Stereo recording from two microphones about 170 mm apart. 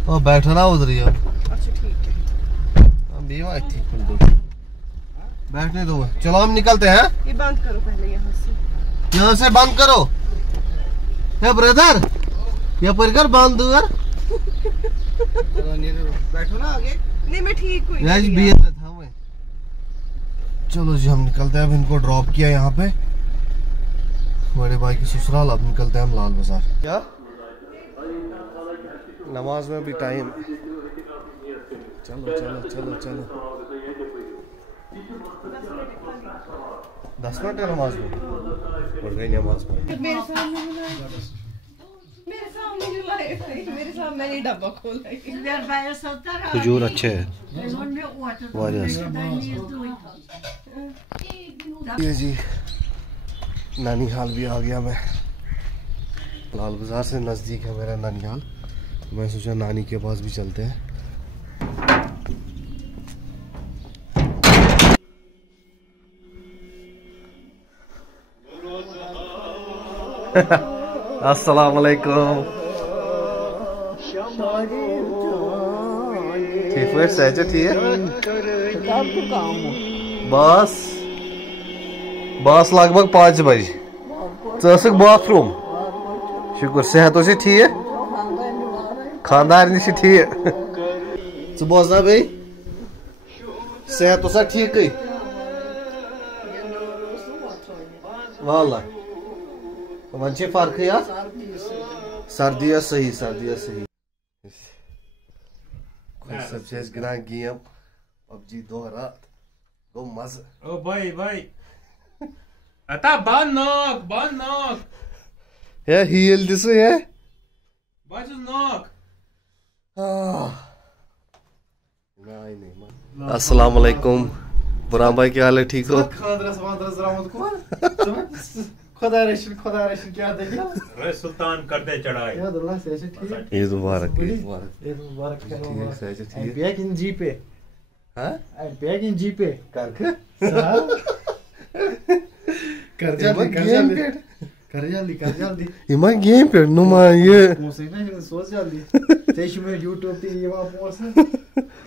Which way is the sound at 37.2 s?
15° right (ahead or behind).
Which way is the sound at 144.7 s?
65° right (ahead or behind).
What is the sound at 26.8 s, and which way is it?
Speech, 20° right (ahead or behind).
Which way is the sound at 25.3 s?
10° right (ahead or behind).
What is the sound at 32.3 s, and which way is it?
A man's voice, 15° right (ahead or behind).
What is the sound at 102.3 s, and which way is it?
Speech, 20° right (ahead or behind).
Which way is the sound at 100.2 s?
20° right (ahead or behind).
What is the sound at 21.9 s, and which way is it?
Speech, 20° right (ahead or behind).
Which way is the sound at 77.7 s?
55° left (ahead or behind).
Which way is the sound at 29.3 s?
20° right (ahead or behind).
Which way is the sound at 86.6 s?
20° right (ahead or behind).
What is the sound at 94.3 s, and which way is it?
Speech, 25° right (ahead or behind).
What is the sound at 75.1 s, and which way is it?
Music, 15° left (ahead or behind).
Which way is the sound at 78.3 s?
65° left (ahead or behind).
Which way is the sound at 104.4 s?
10° right (ahead or behind).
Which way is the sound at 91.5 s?
60° right (ahead or behind).